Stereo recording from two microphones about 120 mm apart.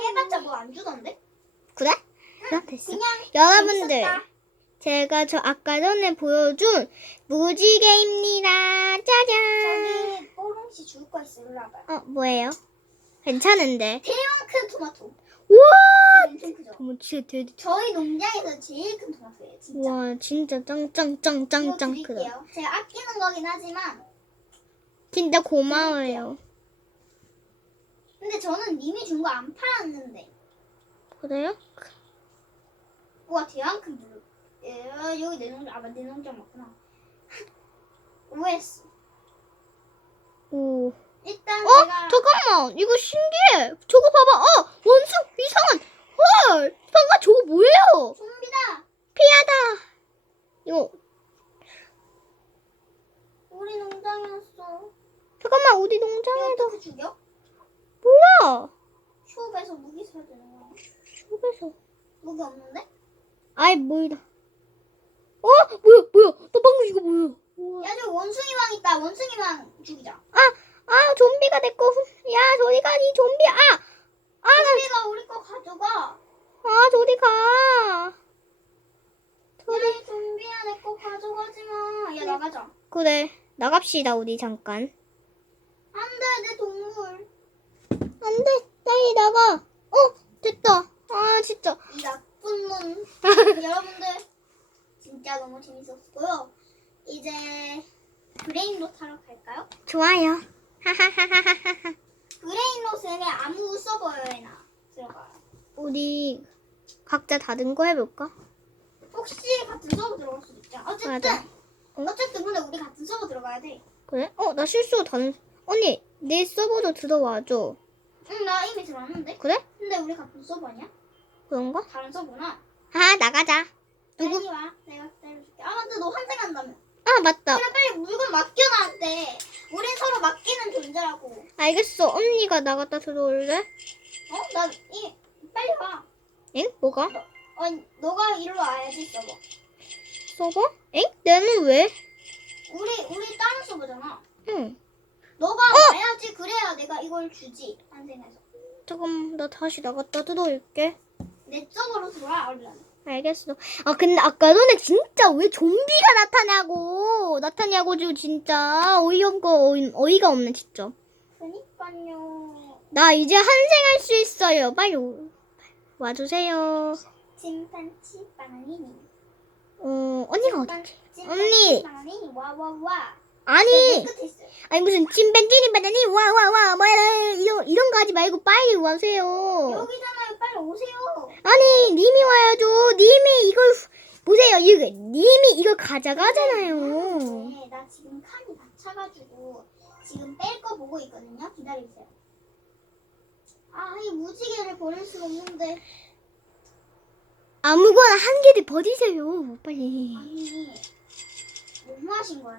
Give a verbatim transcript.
해봤자 뭐 안 주던데? 그래? 그럼 됐어. 여러분들 있었다. 제가 저 아까 전에 보여준 무지개입니다. 짜잔. 저기 뽀롱씨 줄 거 있어. 일로 와봐요. 어 뭐예요? 괜찮은데. 대형 큰 토마토. 우와. 엄청 크죠? 어머, 진짜 되게... 저희 농장에서 제일 큰 토마토예요. 진짜. 와 진짜 짱짱짱짱짱 크다. 제가 아끼는 거긴 하지만 진짜 고마워요. 근데 저는 님이 준 거 안 팔았는데. 그래요? 우와 대형 큰 블루. 에, 여기 내 농장, 아, 내 농장 맞구나. 오했어. 오. 일단 어? 제가... 잠깐만, 이거 신기해. 저거 봐봐. 어, 원숭 이상한. 헐, 잠깐 저거 뭐예요? 좀비다. 피하다. 이거. 우리 농장이었어. 잠깐만, 우리 농장에도. 어떻게 죽여? 몰라. 숍에서 무기 사야 되는 거야. 숍에서. 무기 없는데? 아이 뭐이다. 어? 뭐야 뭐야 나 방금 이거 뭐야. 우와. 야 저 원숭이왕 있다. 원숭이왕 죽이자. 아! 아 좀비가 내 거. 야 저리 가 니 좀비. 아! 아 좀비가 나... 우리 거 가져가. 아 저리 가. 저리. 야 좀비야 내 거 가져가지 마. 야 나가자. 그래 나갑시다 우리 잠깐. 안돼 내 동물. 안돼 빨리 나가. 어 됐다. 아 진짜. 이 나쁜 놈. 여러분들 진짜 너무 재밌었고요. 이제 브레인롯 하러 갈까요? 좋아요. 하하하하하하. 브레인롯에 아무 서버에나 들어가요. 우리 각자 다른 거 해볼까? 혹시 같은 서버 들어갈 수도 있잖아. 어쨌든 맞아. 어? 어쨌든 근데 우리 같은 서버 들어가야 돼. 그래? 어 나 실수로 다른 언니 내 서버도 들어와줘. 응 나 이미 들어왔는데. 그래? 근데 우리 같은 서버 아니야? 그런가? 다른 서버나. 아 나가자. 누구? 빨리 와. 내가 기다려줄게. 아 맞다 너 환생 한다며. 아 맞다. 그래 빨리 물건 맡겨 나한테. 우린 서로 맡기는 존재라고. 알겠어. 언니가 나갔다 들어올래? 어? 나 이 빨리 와. 엥? 뭐가? 너, 어 너가 이리로 와야지 서버. 서버? 엥? 내는 왜? 우리 우리 다른 서버잖아. 응. 너가 어! 와야지. 그래야 내가 이걸 주지. 환생해서. 잠깐 나 다시 나갔다 들어올게. 내 쪽으로 들어와 얼른. 알겠어. 아 근데 아까 전에 진짜 왜 좀비가 나타나고 나타나고 진짜 어이없고 어이가 없네 진짜. 그니까요. 나 이제 환생할 수 있어요. 빨리 와주세요. 침팬치 바나니니. 어 언니가 어딨지? 언니. 와와와. 아니. 아니 무슨 침팬치니 바나니 와와와 뭐 이런 이런 거 하지 말고 빨리 와세요. 여기잖아요. 빨리 오세요. 아니 님이 와야죠. 님이 이걸 보세요. 이거 님이 이걸 가져가잖아요. 네, 나 지금 칸이 다 차가지고 지금 뺄 거 보고 있거든요. 기다리세요. 아 이 무지개를 버릴 수 없는데. 아무거나 한 개를 버리세요. 빨리. 아니 너무 하신 거 아니야?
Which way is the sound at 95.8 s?
10° left (ahead or behind).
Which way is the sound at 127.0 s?
10° right (ahead or behind).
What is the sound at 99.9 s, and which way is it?
A child's voice, 20° right (ahead or behind).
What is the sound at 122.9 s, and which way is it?
A woman's voice, 5° right (ahead or behind).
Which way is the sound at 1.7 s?
15° right (ahead or behind).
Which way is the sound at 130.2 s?
15° left (ahead or behind).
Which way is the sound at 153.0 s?
15° right (ahead or behind).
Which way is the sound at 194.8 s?
25° right (ahead or behind).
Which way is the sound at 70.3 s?
15° right (ahead or behind).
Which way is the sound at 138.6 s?
10° right (ahead or behind).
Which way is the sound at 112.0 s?
15° right (ahead or behind).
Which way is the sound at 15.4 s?
15° right (ahead or behind).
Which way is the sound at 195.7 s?
15° right (ahead or behind).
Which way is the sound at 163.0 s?
15° right (ahead or behind).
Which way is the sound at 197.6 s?
15° right (ahead or behind).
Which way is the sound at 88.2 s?
30° right (ahead or behind).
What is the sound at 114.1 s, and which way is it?
A woman's voice, 15° right (ahead or behind).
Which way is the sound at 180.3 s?
10° left (ahead or behind).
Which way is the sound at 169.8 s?
15° right (ahead or behind).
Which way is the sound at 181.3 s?
15° right (ahead or behind).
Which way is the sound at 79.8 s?
15° right (ahead or behind).